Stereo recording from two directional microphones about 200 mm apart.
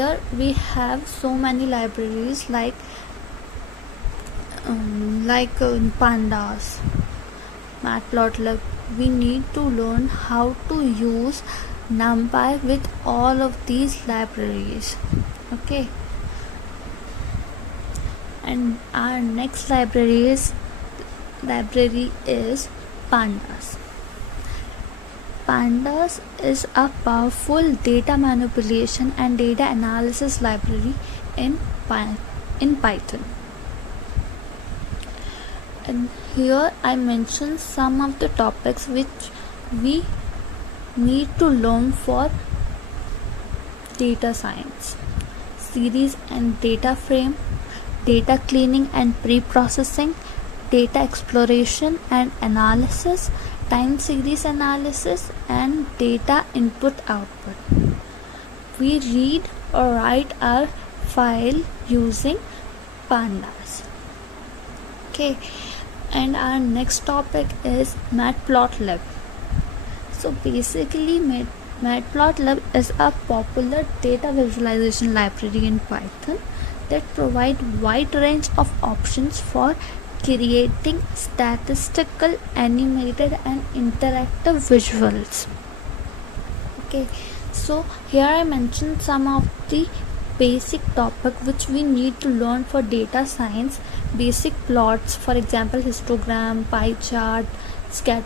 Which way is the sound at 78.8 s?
40° left (ahead or behind).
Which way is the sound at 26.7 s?
40° left (ahead or behind).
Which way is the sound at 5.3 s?
40° left (ahead or behind).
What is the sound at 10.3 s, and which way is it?
Speech, 35° left (ahead or behind).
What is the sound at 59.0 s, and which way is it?
A woman's voice, 30° left (ahead or behind).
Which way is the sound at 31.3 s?
35° left (ahead or behind).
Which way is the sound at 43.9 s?
30° left (ahead or behind).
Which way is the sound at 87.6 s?
25° left (ahead or behind).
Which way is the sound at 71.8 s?
35° left (ahead or behind).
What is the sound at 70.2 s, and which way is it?
A woman's voice, 35° left (ahead or behind).